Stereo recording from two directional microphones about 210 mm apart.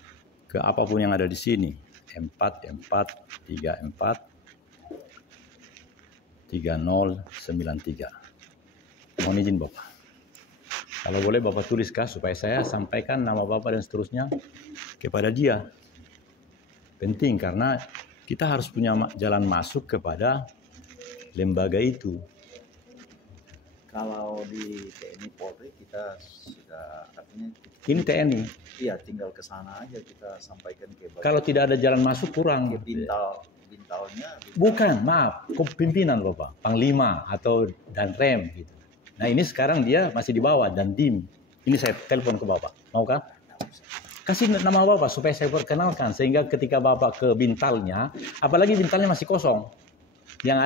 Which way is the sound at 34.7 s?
50° left (ahead or behind).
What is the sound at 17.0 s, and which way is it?
Speech, 50° left (ahead or behind).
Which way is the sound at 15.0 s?
60° left (ahead or behind).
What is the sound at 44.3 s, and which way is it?
Speech, 50° left (ahead or behind).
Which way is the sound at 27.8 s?
45° left (ahead or behind).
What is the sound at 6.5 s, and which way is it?
Speech, 50° left (ahead or behind).